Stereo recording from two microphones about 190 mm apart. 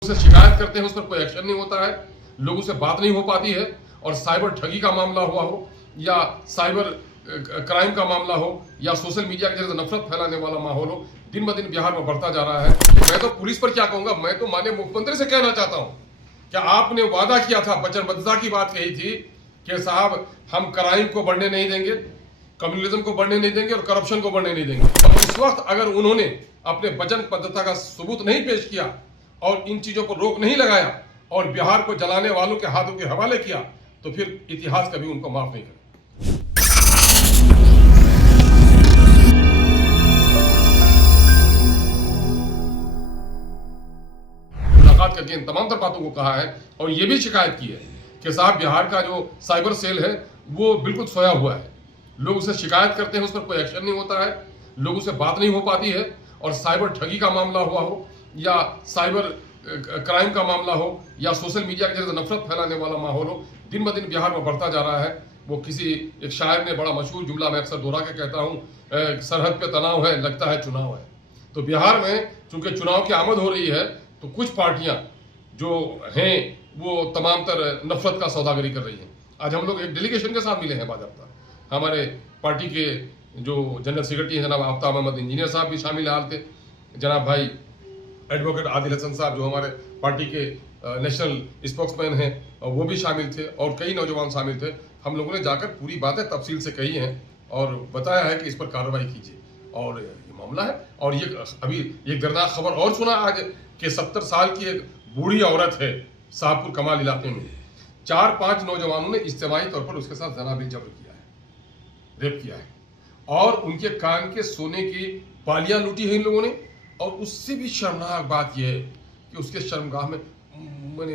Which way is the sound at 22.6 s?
30° left (ahead or behind).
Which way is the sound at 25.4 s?
30° left (ahead or behind).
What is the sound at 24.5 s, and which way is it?
Speech, centre (ahead or behind).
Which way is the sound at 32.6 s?
5° left (ahead or behind).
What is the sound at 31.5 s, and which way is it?
Speech, 25° left (ahead or behind).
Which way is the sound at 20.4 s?
5° left (ahead or behind).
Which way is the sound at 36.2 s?
Centre (ahead or behind).